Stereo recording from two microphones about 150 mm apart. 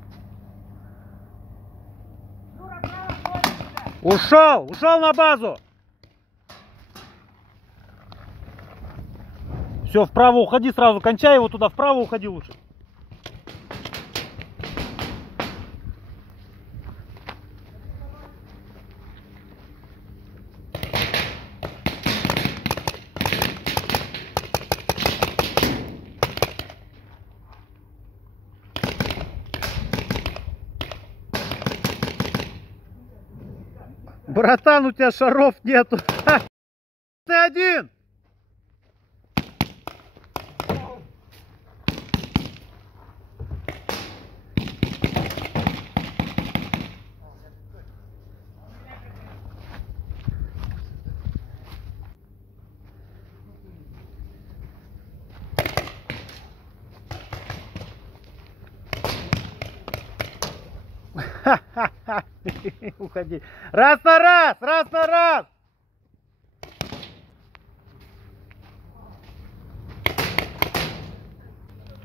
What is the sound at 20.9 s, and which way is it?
Tap, 90° left.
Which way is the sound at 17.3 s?
5° right (ahead or behind).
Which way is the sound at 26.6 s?
75° left (ahead or behind).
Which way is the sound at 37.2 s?
25° left (ahead or behind).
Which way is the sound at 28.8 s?
65° left (ahead or behind).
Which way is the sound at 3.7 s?
15° left (ahead or behind).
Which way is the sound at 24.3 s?
20° left (ahead or behind).